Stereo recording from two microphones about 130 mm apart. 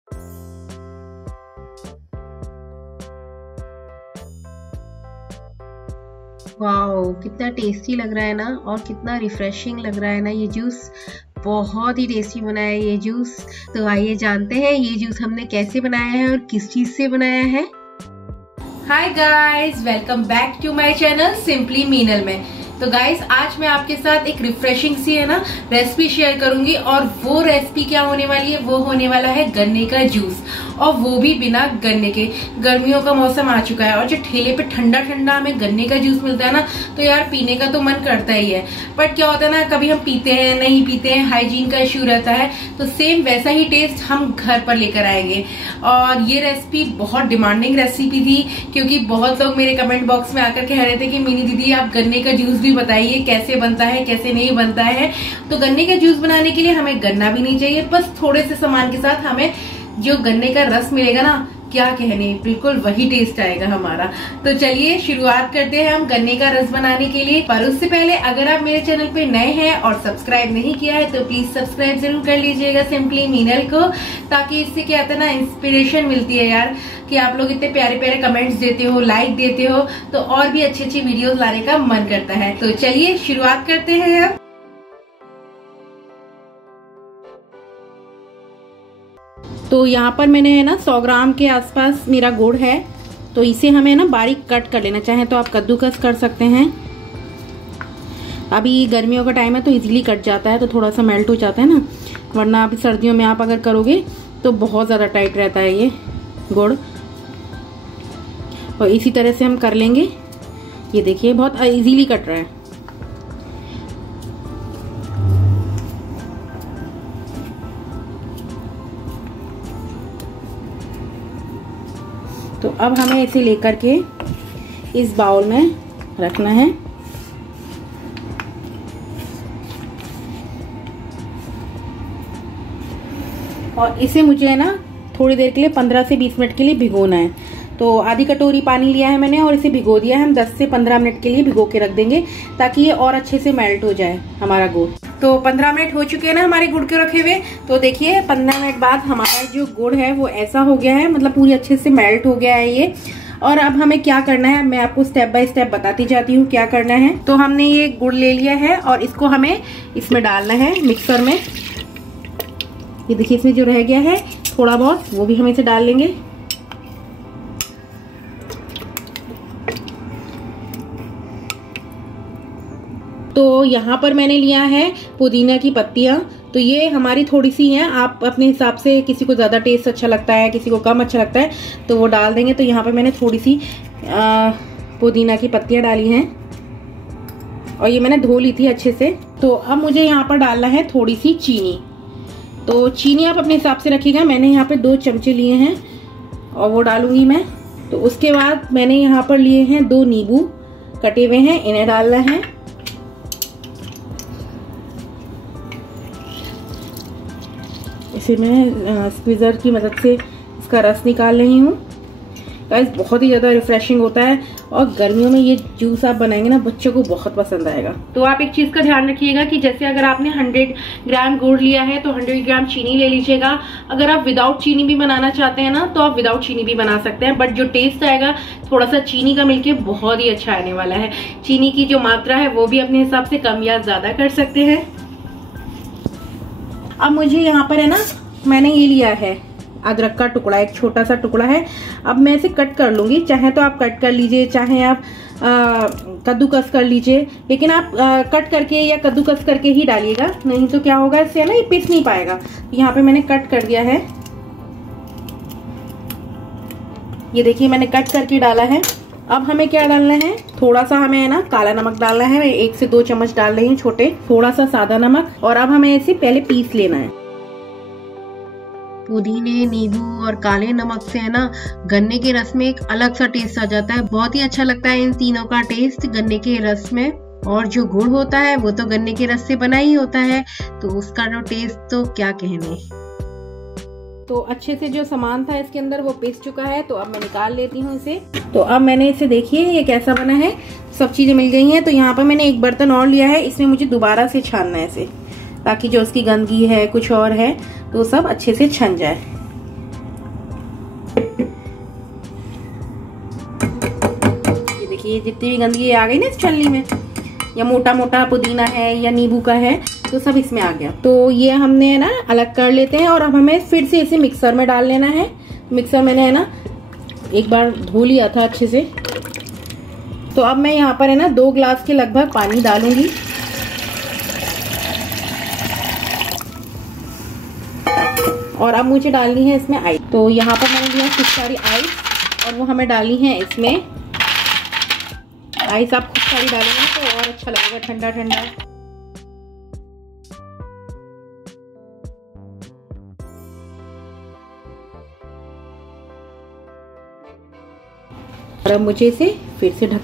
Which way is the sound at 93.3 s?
50° right (ahead or behind).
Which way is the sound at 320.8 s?
25° right (ahead or behind).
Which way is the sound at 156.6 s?
Centre (ahead or behind).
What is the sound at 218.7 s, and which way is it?
A woman's voice, centre (ahead or behind).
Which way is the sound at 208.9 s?
35° right (ahead or behind).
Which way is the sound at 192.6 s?
50° right (ahead or behind).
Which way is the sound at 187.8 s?
35° right (ahead or behind).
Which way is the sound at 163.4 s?
30° right (ahead or behind).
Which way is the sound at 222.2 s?
Centre (ahead or behind).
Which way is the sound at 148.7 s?
20° right (ahead or behind).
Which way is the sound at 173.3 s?
25° right (ahead or behind).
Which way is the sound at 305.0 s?
25° right (ahead or behind).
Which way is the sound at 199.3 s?
50° right (ahead or behind).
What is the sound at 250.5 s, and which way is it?
Speech, 20° right (ahead or behind).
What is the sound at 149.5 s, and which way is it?
Speech, 5° right (ahead or behind).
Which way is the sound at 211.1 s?
40° right (ahead or behind).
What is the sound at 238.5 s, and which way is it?
Speech, 25° right (ahead or behind).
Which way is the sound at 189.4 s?
45° right (ahead or behind).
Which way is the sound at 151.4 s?
25° right (ahead or behind).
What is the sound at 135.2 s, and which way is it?
A woman's voice, 20° right (ahead or behind).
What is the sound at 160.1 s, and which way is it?
Speech, 15° right (ahead or behind).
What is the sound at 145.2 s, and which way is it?
A woman's voice, 15° left (ahead or behind).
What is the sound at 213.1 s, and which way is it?
Speech, 40° right (ahead or behind).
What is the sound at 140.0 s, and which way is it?
A woman's voice, 20° right (ahead or behind).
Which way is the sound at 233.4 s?
Centre (ahead or behind).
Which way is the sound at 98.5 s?
50° right (ahead or behind).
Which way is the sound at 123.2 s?
25° right (ahead or behind).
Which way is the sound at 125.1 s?
30° right (ahead or behind).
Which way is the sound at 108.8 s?
45° right (ahead or behind).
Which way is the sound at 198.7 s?
40° right (ahead or behind).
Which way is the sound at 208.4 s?
55° right (ahead or behind).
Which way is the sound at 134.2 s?
35° right (ahead or behind).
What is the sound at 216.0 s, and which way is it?
A woman's voice, 50° right (ahead or behind).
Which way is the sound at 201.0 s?
45° right (ahead or behind).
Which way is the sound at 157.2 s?
20° left (ahead or behind).